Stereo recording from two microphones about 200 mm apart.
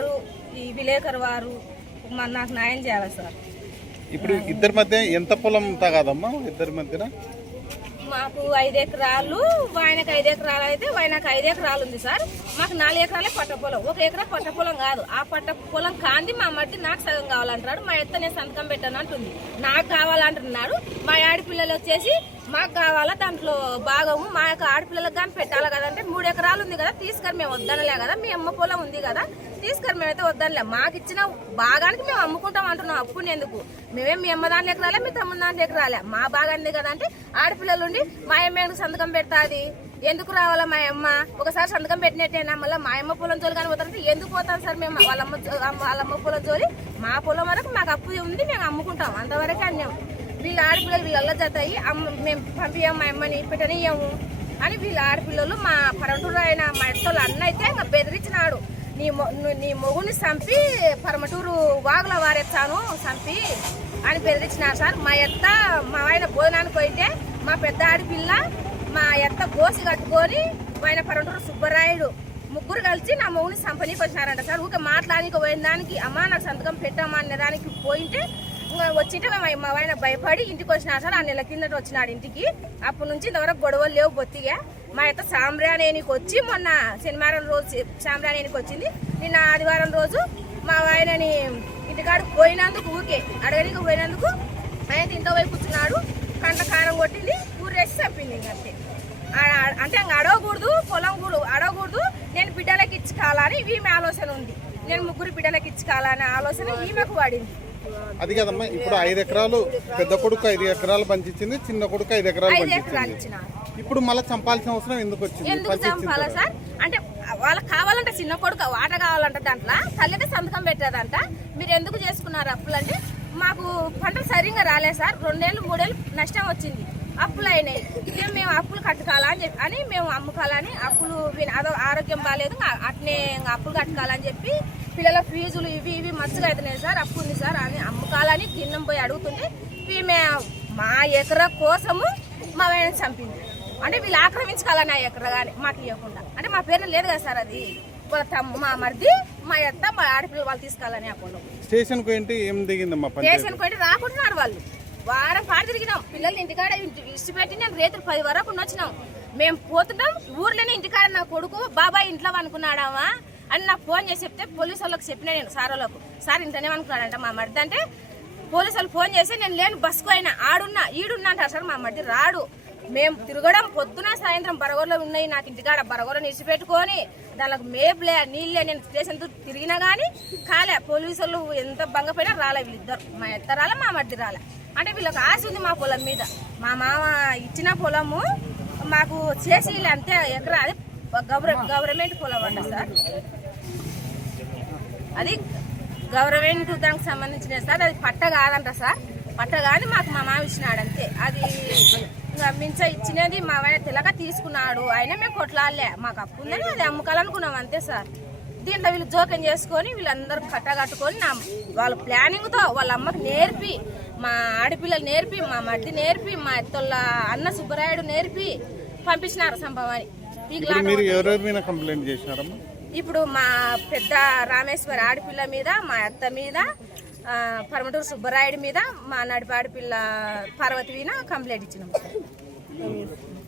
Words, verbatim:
ఈ విలేకరు వారు నాకు న్యాయం చేయాలి సార్. ఇప్పుడు ఇద్దరి మధ్య ఎంత పొలం తగదమ్మా? ఇద్దరి మధ్యన మాకు ఐదు ఎకరాలు, ఆయనకు ఐదు ఎకరాలు అయితే ఆయనకు ఐదు ఎకరాలు ఉంది సార్. మాకు నాలుగు ఎకరాలే పట్ట పొలం. ఒక ఎకరా పట్ట పొలం కాదు, ఆ పట్ట పొలం కాంది మా మధ్య నాకు సగం కావాలంటున్నాడు. మా ఎత్త నేను సంతకం పెట్టాను అంటుంది, నాకు కావాలంటున్నాడు. మా ఆడపిల్లలు వచ్చేసి మాకు కావాలా, దాంట్లో భాగము మా యొక్క ఆడపిల్లలకు కానీ పెట్టాలి కదంటే మూడు ఎకరాలు ఉంది కదా తీసుకొని మేము వద్దనలే కదా, మీ అమ్మ పొలం ఉంది కదా తీసుకొని మేమైతే వద్దనలే, మాకు ఇచ్చిన భాగానికి మేము అమ్ముకుంటాం అంటున్నాం. అప్పుడు ఎందుకు మేమేం మీ అమ్మ దాంట్లో ఎకరాలే మీ తమ్ముడు దాంట్లో ఎకరాలే, మా భాగాన్ని కదా అంటే ఆడపిల్లలు ఉండి మా అమ్మ సంతకం పెడతాది, ఎందుకు రావాలా మా అమ్మ ఒకసారి సంతకం పెట్టినట్టేనా మళ్ళీ మా అమ్మ పొలం జోలి కానీ పోతారంటే ఎందుకు పోతాం సార్ మేము? వాళ్ళమ్మ వాళ్ళమ్మ పొలం జోలి మా పొలం వరకు మాకు అప్పు ఉంది, మేము అమ్ముకుంటాం అంతవరకే అన్యాం. వీళ్ళ ఆడపిల్లలు వీళ్ళ జత అయ్యి అమ్మ మేము పంపించాము మా అమ్మని పెట్టనియ్యము అని వీళ్ళ ఆడపిల్లలు మా పరమటూరు ఆయన మా ఎత్తోళ్ళు అన్న అయితే ఇంకా బెదిరించినాడు, నీ నీ మొగుని చంపి పరమటూరు వాగుల వారెత్తాను చంపి అని బెదిరించినారు సార్. మా ఎత్త మా ఆయన భోజనానికి పోయితే మా పెద్ద ఆడపిల్ల మా ఎత్త గోసి కట్టుకొని ఆయన పరమటూరు సుబ్బరాయుడు ముగ్గురు కలిసి నా మొగుని చంపనీకి వచ్చినారంట సార్. ఊరికే మాట్లాడానికి పోయిన దానికి అమ్మ నాకు సంతకం పెట్టామా అనే దానికి పోయింటే వచ్చింటే మా ఆయన భయపడి ఇంటికి వచ్చినాడు సార్. ఆ నెల కిందట వచ్చినాడు ఇంటికి. అప్పటి నుంచి ఇంతవరకు గొడవలు లేవు బొత్తిగా. మా యొక్క సాంబ్రానేనికి వచ్చి మొన్న శనివారం రోజు సాంబ్రానేనికి వచ్చింది, నిన్న ఆదివారం రోజు మా ఆయనని ఇంటికాడికి పోయినందుకు ఊకే అడగడానికి పోయినందుకు ఆయన ఇంట్లో పోయి కూర్చున్నాడు, కంట కారం కొట్టింది, ఊరేసి చంపింది. ఇంకంతే అంటే ఇంక అడగకూడదు, పొలం కూడా అడగకూడదు, నేను బిడ్డలకి ఇచ్చుకోవాలని ఈమె ఆలోచన ఉంది, నేను ముగ్గురు బిడ్డలకి ఇచ్చుకోవాలనే ఆలోచన ఈమెకు పడింది. అది కదమ్మా, ఇప్పుడు ఐదు ఎకరాలు పెద్ద కొడుకు ఐదు ఎకరాలు పంచింది, చిన్న కొడుకు ఐదు ఎకరాలు పంచింది. ఇప్పుడు మళ్ళీ చంపాల్సిన అవసరం ఎందుకు వచ్చింది? ఎందుకు చంపాలా సార్ అంటే వాళ్ళకి కావాలంట, చిన్న కొడుకు వాట కావాలంట, దాంట్లో తల్లితే సంతకం పెట్టేదంట. మీరు ఎందుకు చేసుకున్నారు అప్పులు అంటే మాకు పంటలు సరిగ్గా రాలేదు సార్, రెండేళ్ళు మూడేళ్ళు నష్టం వచ్చింది, అప్పులు అయినాయి, మేము అప్పులు కట్టుకోవాలని చెప్పి అని మేము అమ్ముకోవాలని అప్పులు అదో ఆరోగ్యం బాగాలేదు అట్నే అప్పులు కట్టుకోవాలని చెప్పి పిల్లల ఫీజులు ఇవి ఇవి మంచిగా అవుతున్నాయి సార్, అప్పు ఉంది సార్ అని అమ్ముకోవాలని గిన్నం పోయి అడుగుతుంటే ఈమె మా ఎకరా కోసము మా ఆయన చంపింది. అంటే వీళ్ళు ఆక్రమించుకోవాలని ఆ ఎకరా కానీ మాకు ఇవ్వకుండా, అంటే మా పేరు లేదు కదా సార్, అది మా మరిది మా ఎత్త మా ఆడపిల్లలు వాళ్ళు తీసుకోవాలని ఆ పొలం. స్టేషన్ పోయింటే ఏం దిగిందమ్మా? స్టేషన్ పోయింటే రాకుంటున్నారు వాళ్ళు, వారం పాటు తిరిగినాం, పిల్లల్ని ఇంటికాడ ఇచ్చిపెట్టి నేను రేతులు పది వరకు వచ్చినాం. మేము పోతున్నాం ఊర్లోనే, ఇంటికాడ నా కొడుకు బాబాయ్ ఇంట్లో అనుకున్నాడావా అని నాకు ఫోన్ చేసి చెప్తే పోలీసు వాళ్ళకి చెప్పినా నేను సార్ వాళ్ళకు, సార్ ఇంట్లోనే అనుకున్నాడంట మా మరిది అంటే పోలీసు వాళ్ళు ఫోన్ చేసి నేను లేను బస్కు అయినా ఆడున్నా ఈడున్నా అంటారు సార్. మా మరిది రాడు, మేము తిరగడం పొద్దున సాయంత్రం బరగోరలో ఉన్నాయి నాకు ఇంటికాడ బరగోరని ఇచ్చిపెట్టుకొని దానికి మేపులే నీళ్ళే నేను స్టేషన్ తిరిగినా కానీ కాలే, పోలీసు వాళ్ళు ఎంత బంగపోయినా రాలే వీళ్ళిద్దరు, మా ఎత్త రాలే మా మరిది రాలే. అంటే వీళ్ళకి ఆశ ఉంది మా పొలం మీద, మా మామ ఇచ్చిన పొలము మాకు చేసి అంతే ఎకరా, అది గవర్నమెంట్ పొలం అంట సార్, అది గవర్నమెంట్ దానికి సంబంధించిన సార్, అది పట్ట కాదంట సార్, పట్ట కాని మాకు మా మామ ఇచ్చినాడు అంతే. అది మించ ఇచ్చినది మా ఆయన తెలక తీసుకున్నాడు, ఆయన మేము కొట్లాడలే, మాకు అప్పు ఉందని అది అమ్ముకోవాలనుకున్నాం అంతే సార్. దీంట్లో వీళ్ళు జోక్యం చేసుకొని వీళ్ళందరూ కట్టగట్టుకొని నా వాళ్ళ ప్లానింగ్తో వాళ్ళ అమ్మకి నేర్పి, మా ఆడపిల్లలు నేర్పి, మా మడ్డి నేర్పి, మా ఎత్తోళ్ళ అన్న సుబ్బరాయుడు నేర్పి పంపించినారు సంభవాన్ని. ఇప్పుడు మా పెద్ద రామేశ్వరి ఆడపిల్ల మీద, మా అత్త మీద, పరమటూరు సుబ్బరాయుడు మీద, మా నడిపి ఆడపిల్ల పార్వతి మీద కంప్లైంట్ ఇచ్చినాం.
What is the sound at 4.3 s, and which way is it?
Speech, centre (ahead or behind).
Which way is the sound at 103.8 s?
5° left (ahead or behind).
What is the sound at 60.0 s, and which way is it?
Speech, 10° left (ahead or behind).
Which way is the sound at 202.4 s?
10° left (ahead or behind).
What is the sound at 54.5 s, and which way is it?
Speech, 10° left (ahead or behind).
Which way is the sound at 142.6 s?
15° left (ahead or behind).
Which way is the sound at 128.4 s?
10° left (ahead or behind).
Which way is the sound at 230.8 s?
10° left (ahead or behind).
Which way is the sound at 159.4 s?
15° left (ahead or behind).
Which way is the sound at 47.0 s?
10° left (ahead or behind).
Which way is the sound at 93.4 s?
5° left (ahead or behind).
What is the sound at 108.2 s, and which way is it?
Speech, 5° left (ahead or behind).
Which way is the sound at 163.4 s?
10° left (ahead or behind).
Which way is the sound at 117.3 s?
Centre (ahead or behind).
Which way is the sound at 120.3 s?
10° left (ahead or behind).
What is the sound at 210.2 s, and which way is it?
A woman's voice, 10° left (ahead or behind).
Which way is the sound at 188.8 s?
15° left (ahead or behind).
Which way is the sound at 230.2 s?
Centre (ahead or behind).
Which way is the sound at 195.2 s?
10° left (ahead or behind).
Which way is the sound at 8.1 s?
10° left (ahead or behind).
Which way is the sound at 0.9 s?
10° left (ahead or behind).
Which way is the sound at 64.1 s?
10° left (ahead or behind).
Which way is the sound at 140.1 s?
15° left (ahead or behind).